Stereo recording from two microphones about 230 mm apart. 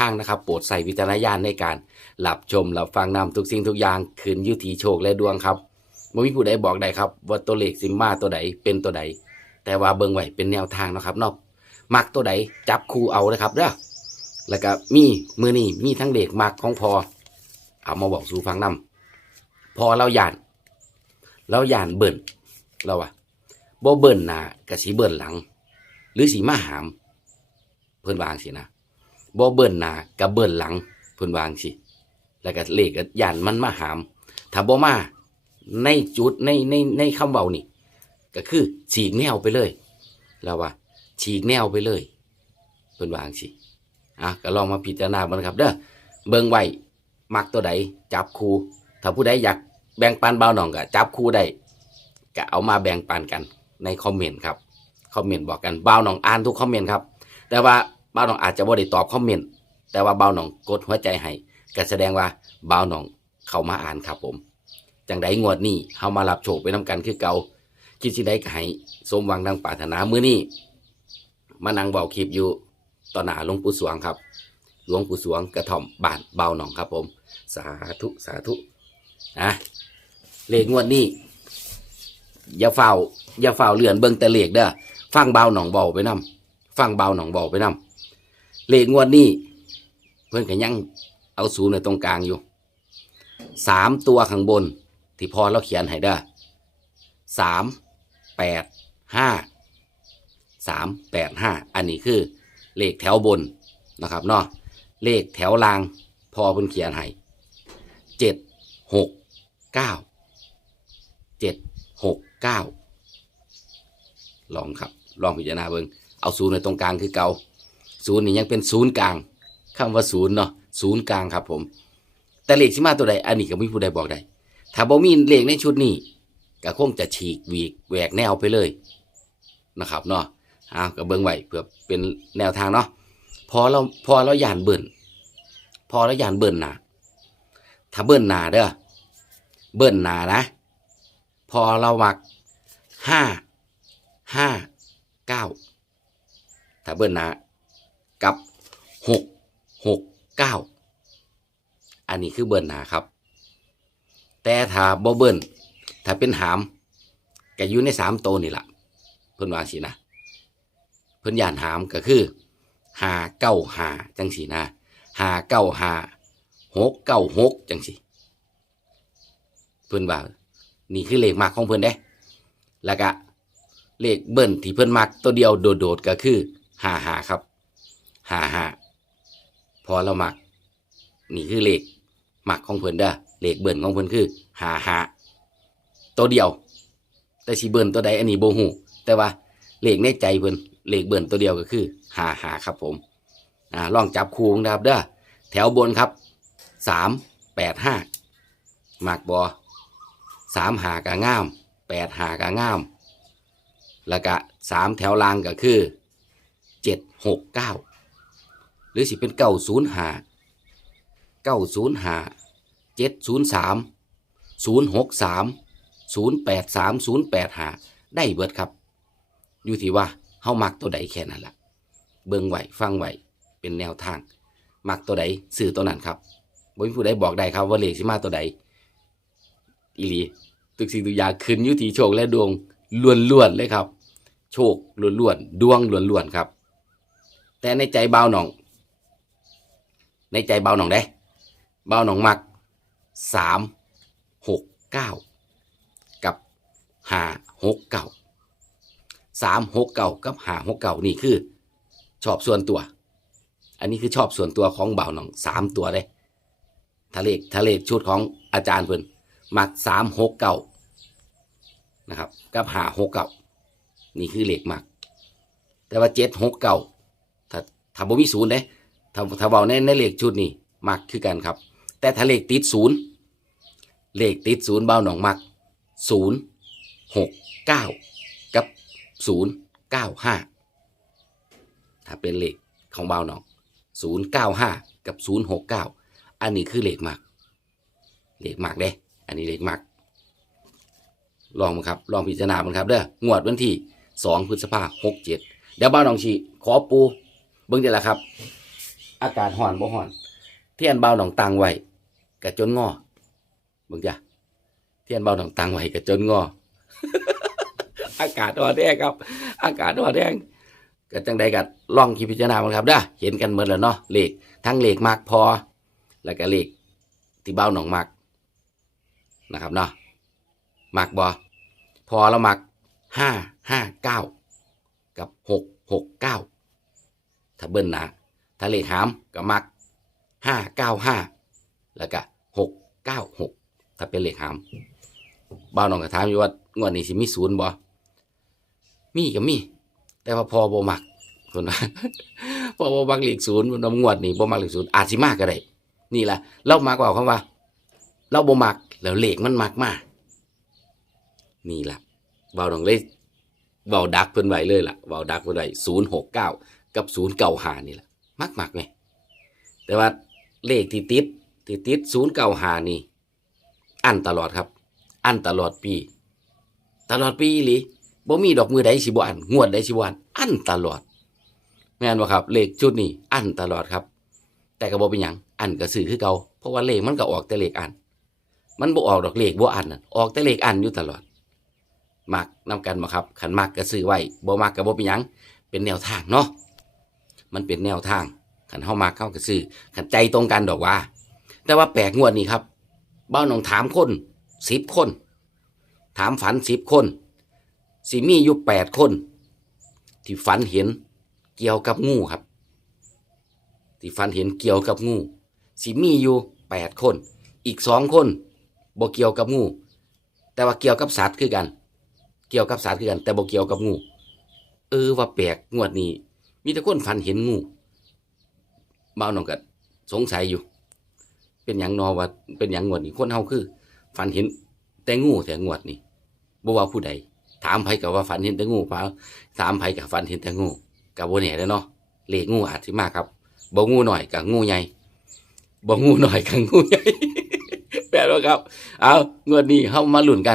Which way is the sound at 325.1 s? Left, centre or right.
Centre.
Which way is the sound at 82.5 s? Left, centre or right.
Centre.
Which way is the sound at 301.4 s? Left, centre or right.
Centre.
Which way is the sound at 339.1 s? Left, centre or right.
Centre.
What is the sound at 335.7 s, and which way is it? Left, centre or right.
Speech, centre.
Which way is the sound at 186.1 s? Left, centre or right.
Centre.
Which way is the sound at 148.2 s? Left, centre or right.
Centre.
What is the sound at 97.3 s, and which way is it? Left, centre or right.
Speech, centre.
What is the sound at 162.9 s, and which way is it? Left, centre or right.
Speech, centre.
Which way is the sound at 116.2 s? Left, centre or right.
Centre.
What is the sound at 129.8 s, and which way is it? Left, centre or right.
Speech, centre.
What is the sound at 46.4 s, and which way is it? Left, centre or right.
Speech, centre.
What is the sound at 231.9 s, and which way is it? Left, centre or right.
Speech, centre.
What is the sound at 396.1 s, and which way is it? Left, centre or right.
Speech, centre.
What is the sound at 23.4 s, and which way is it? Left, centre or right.
Speech, centre.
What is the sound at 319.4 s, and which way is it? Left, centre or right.
Speech, centre.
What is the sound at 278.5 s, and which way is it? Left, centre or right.
Speech, centre.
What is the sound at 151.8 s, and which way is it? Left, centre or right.
Speech, centre.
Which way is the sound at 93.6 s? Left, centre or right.
Centre.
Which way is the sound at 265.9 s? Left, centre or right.
Centre.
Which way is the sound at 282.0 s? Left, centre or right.
Centre.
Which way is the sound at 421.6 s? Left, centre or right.
Centre.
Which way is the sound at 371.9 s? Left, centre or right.
Centre.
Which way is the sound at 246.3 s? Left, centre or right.
Centre.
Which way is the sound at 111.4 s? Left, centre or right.
Centre.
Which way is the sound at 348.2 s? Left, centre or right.
Centre.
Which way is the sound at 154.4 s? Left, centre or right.
Centre.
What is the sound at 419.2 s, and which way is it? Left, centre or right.
Speech, centre.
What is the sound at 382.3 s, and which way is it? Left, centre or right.
Speech, centre.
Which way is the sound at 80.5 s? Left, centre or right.
Centre.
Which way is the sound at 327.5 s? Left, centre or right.
Centre.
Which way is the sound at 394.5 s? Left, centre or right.
Centre.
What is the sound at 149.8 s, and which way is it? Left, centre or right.
Speech, centre.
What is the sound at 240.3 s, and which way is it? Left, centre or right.
Speech, centre.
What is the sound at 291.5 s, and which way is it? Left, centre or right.
Speech, centre.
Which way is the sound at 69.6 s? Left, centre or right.
Centre.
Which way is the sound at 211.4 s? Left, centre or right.
Centre.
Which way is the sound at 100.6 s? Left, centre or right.
Centre.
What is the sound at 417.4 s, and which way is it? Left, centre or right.
Speech, centre.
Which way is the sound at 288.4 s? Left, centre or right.
Centre.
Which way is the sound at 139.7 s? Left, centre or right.
Centre.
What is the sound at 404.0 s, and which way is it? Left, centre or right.
Speech, centre.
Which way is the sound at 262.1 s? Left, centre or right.
Centre.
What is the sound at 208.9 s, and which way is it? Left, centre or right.
Speech, centre.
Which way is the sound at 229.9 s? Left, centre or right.
Centre.